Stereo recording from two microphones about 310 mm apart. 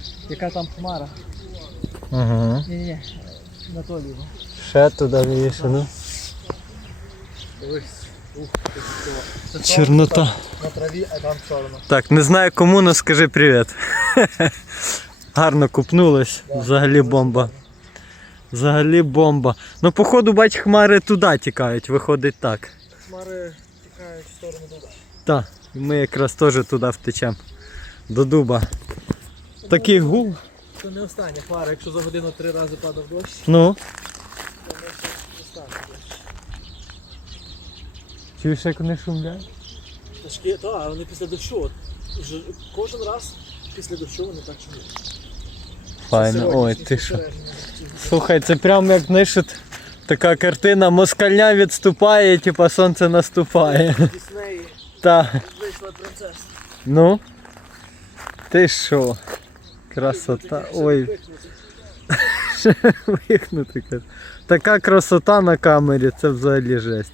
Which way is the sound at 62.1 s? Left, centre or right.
Centre.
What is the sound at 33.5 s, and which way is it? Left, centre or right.
Speech, left.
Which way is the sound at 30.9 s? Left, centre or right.
Left.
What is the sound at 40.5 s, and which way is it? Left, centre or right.
Speech, left.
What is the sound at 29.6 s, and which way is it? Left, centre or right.
Speech, centre.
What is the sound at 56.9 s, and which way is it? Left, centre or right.
Speech, centre.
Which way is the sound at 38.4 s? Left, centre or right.
Centre.